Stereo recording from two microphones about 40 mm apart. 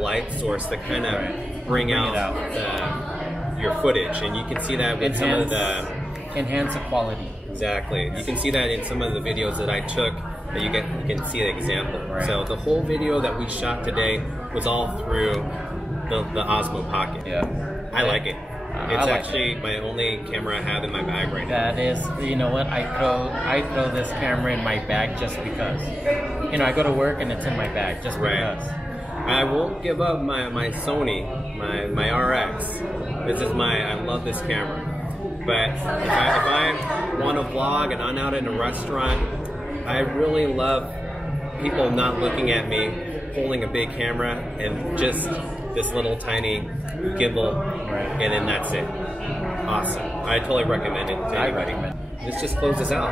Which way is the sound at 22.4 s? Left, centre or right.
Centre.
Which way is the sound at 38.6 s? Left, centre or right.
Right.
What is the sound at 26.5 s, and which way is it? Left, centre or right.
Speech, right.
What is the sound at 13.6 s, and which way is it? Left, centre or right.
Speech, right.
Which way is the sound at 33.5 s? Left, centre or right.
Centre.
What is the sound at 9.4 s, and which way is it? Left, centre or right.
Speech, right.